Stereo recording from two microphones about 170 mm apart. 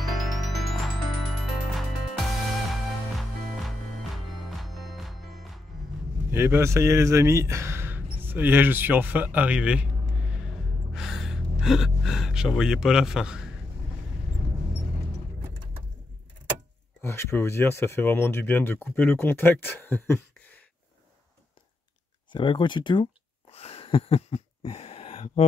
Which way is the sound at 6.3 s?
15° right (ahead or behind).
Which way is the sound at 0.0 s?
Centre (ahead or behind).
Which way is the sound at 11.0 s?
Centre (ahead or behind).